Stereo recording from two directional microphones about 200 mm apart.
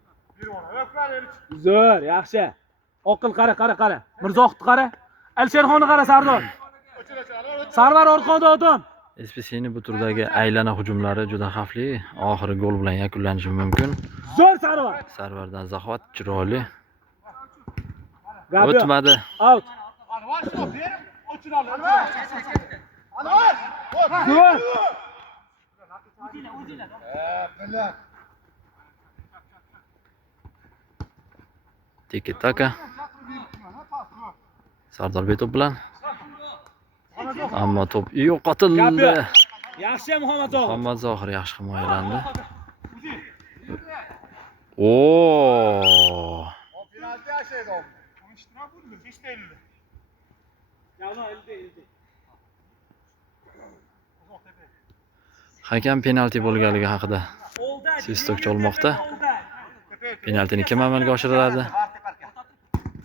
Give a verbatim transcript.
Zo'r, yaxshi. Oqil qara, qara, qara. Mirzoxni qara. Alisherxonni qara, Sardor. Sarvar orqada odam. S P C'ning bu turdagi aylana hujumlari juda xavfli. Oxiri gol bilan yakunlanishi mumkin. Zo'r Sarvar. Sarvardan zaxovat chiroyli. O'tmadi. Out. Zo'r. Tiki taka. Sardor Betov bilan. Ammo top yo'qotildi. Yaxshi Muhammad Zohir. Muhammad Zohir yaxshi himoyalandi. Oo! Hakam penalti bo'lganligi haqida svistok chalmoqda. Penaltini kim amalga oshiradi?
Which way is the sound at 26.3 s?
35° left (ahead or behind).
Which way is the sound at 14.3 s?
40° right (ahead or behind).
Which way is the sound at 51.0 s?
50° left (ahead or behind).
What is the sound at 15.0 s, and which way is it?
Speech, 5° left (ahead or behind).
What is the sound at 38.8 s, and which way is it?
Speech, 60° left (ahead or behind).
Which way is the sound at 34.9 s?
5° left (ahead or behind).